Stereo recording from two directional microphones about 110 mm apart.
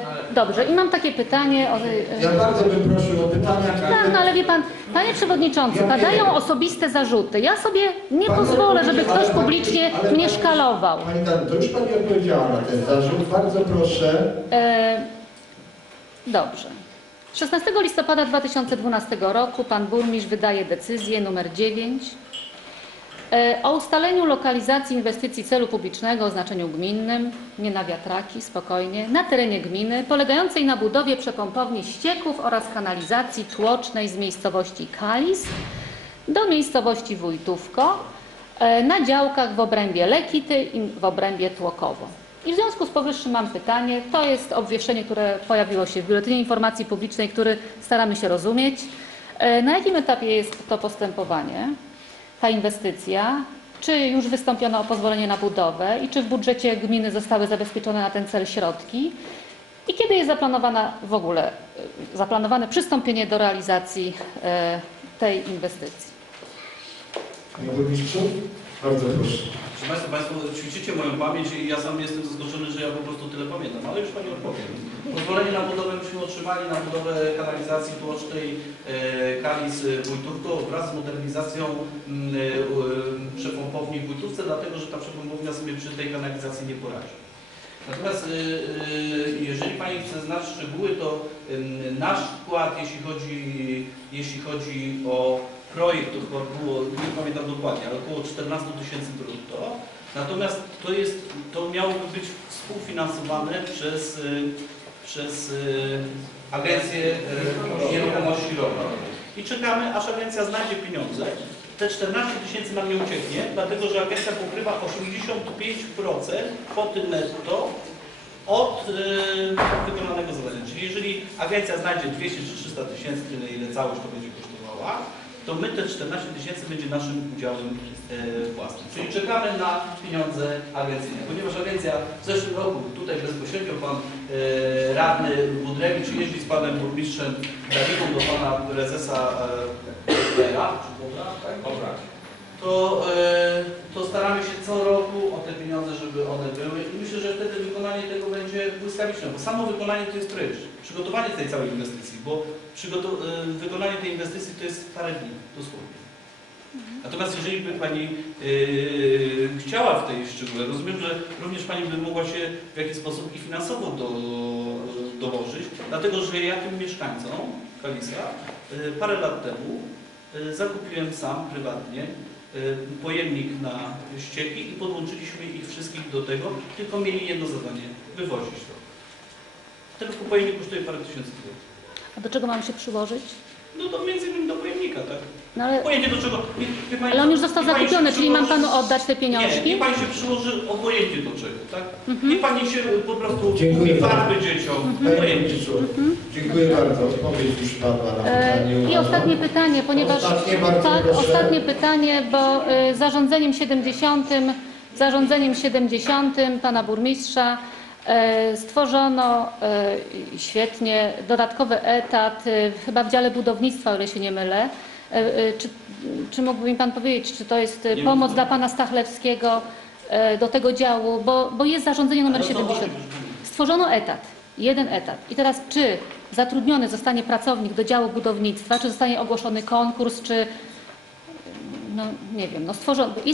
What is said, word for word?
Dobrze, i mam takie pytanie. O... Ja bardzo bym prosił o pytania. Tak, no ale wie pan, panie przewodniczący, padają osobiste zarzuty. Ja sobie nie pozwolę, żeby ktoś publicznie mnie szkalował. Pani Dan, to już pani odpowiedziała na ten zarzut. Bardzo proszę. E... Dobrze. szesnastego listopada dwa tysiące dwunastego roku pan burmistrz wydaje decyzję numer dziewięć o ustaleniu lokalizacji inwestycji celu publicznego o znaczeniu gminnym, nie na wiatraki, spokojnie, na terenie gminy, polegającej na budowie przepompowni ścieków oraz kanalizacji tłocznej z miejscowości Kalisz do miejscowości Wójtówko na działkach w obrębie Lekity i w obrębie Tłokowo. I w związku z powyższym mam pytanie, to jest obwieszczenie, które pojawiło się w Biuletynie Informacji Publicznej, który staramy się rozumieć. Na jakim etapie jest to postępowanie, ta inwestycja? Czy już wystąpiono o pozwolenie na budowę i czy w budżecie gminy zostały zabezpieczone na ten cel środki? I kiedy jest zaplanowana w ogóle, zaplanowane przystąpienie do realizacji tej inwestycji? Panie burmistrzu, bardzo proszę. Proszę Państwa, Państwo ćwiczycie moją pamięć i ja sam jestem zaskoczony, że ja po prostu tyle pamiętam, ale już Pani odpowiem. Pozwolenie na budowę myśmy otrzymali na budowę kanalizacji tłocznej e, Kalisz Wójtówko wraz z modernizacją e, e, przepompowni w Wójtówce, dlatego że ta przepompownia sobie przy tej kanalizacji nie poradzi. Natomiast e, e, jeżeli Pani chce znać szczegóły, to e, nasz wkład, jeśli chodzi, jeśli chodzi o projekt, to chyba było, nie pamiętam dokładnie, ale około czternaście tysięcy brutto. Natomiast to jest, to miałoby być współfinansowane przez, przez Agencję Nieruchomości Rolnych. I czekamy, aż agencja znajdzie pieniądze. Te czternaście tysięcy nam nie ucieknie, dlatego że agencja pokrywa osiemdziesiąt pięć procent kwoty netto od yy, wykonanego zadania. Czyli jeżeli agencja znajdzie dwieście czy trzysta tysięcy, tyle ile całość to będzie kosztowała, to my te czternaście tysięcy będzie naszym udziałem e, własnym. Czyli czekamy na pieniądze agencyjne. Ponieważ agencja w zeszłym roku, tutaj bezpośrednio pan e, radny Budrewicz jeździ z panem burmistrzem Dawidą do pana prezesa Bera, e, to, e, to staramy się co roku o te pieniądze, żeby one były i myślę, że wtedy wykonanie tego będzie błyskawiczne, bo samo wykonanie to jest precz. Przygotowanie tej całej inwestycji, bo wykonanie tej inwestycji to jest parę dni, dosłownie. Natomiast jeżeli by Pani yy, chciała w tej szczególe, rozumiem, że również Pani by mogła się w jakiś sposób i finansowo do, dołożyć, dlatego że ja tym mieszkańcom Kalisza yy, parę lat temu yy, zakupiłem sam prywatnie yy, pojemnik na ścieki i podłączyliśmy ich wszystkich do tego, tylko mieli jedno zadanie, wywozić to. Ten pojemnik kosztuje parę tysięcy złotych. A do czego mam się przyłożyć? No to między innymi do pojemnika, tak? No ale... Pojęcie do czego? Nie, nie pani, ale on już został zakupiony, czyli mam Panu oddać te pieniążki? Nie, niech Pani się przyłoży obojętnie do czego, tak? Mm-hmm. Niech Pani się po prostu kupi farby dzieciom, mm-hmm. obojętnie. Mm-hmm. Dziękuję bardzo. Odpowiedź już padła na pytanie. E, I ostatnie pytanie, ponieważ... Ostatnie, tak, proszę. Ostatnie pytanie, bo y, zarządzeniem siedemdziesiątym, zarządzeniem siedemdziesiątym Pana Burmistrza stworzono świetnie dodatkowy etat, chyba w dziale budownictwa, o ile się nie mylę. Czy, czy mógłby mi Pan powiedzieć, czy to jest nie pomoc wiem, dla Pana Stachlewskiego do tego działu, bo, bo jest zarządzenie numer siedemdziesiąt. Stworzono etat, jeden etat. I teraz czy zatrudniony zostanie pracownik do działu budownictwa, czy zostanie ogłoszony konkurs, czy no nie wiem, no stworzono.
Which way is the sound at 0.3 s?
20° left (ahead or behind).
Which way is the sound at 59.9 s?
30° left (ahead or behind).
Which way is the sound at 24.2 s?
35° left (ahead or behind).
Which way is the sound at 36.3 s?
30° left (ahead or behind).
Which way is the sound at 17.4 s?
25° left (ahead or behind).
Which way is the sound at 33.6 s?
10° left (ahead or behind).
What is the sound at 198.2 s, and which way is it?
A woman's voice, 15° left (ahead or behind).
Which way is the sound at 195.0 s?
Centre (ahead or behind).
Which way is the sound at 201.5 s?
25° left (ahead or behind).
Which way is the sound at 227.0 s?
35° left (ahead or behind).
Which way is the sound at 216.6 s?
35° left (ahead or behind).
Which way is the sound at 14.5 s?
35° left (ahead or behind).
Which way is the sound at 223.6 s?
50° left (ahead or behind).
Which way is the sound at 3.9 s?
25° left (ahead or behind).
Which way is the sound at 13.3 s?
5° left (ahead or behind).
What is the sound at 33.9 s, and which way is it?
A woman's voice, 30° left (ahead or behind).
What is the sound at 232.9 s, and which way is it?
A woman's voice, 35° left (ahead or behind).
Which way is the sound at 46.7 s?
25° left (ahead or behind).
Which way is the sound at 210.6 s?
35° left (ahead or behind).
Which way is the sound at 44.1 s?
25° left (ahead or behind).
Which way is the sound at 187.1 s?
30° left (ahead or behind).